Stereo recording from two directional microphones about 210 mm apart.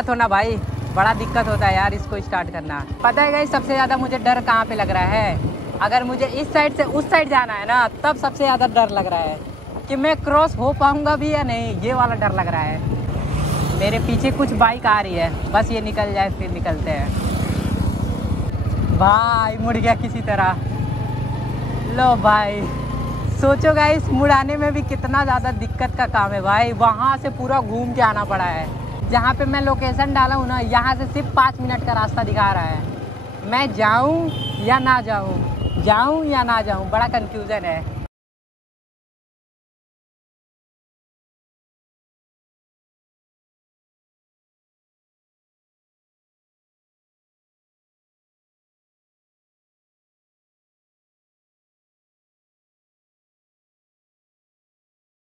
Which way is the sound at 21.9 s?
5° left (ahead or behind).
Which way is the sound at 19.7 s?
5° left (ahead or behind).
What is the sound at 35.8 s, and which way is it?
Speech, 15° left (ahead or behind).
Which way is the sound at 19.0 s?
20° left (ahead or behind).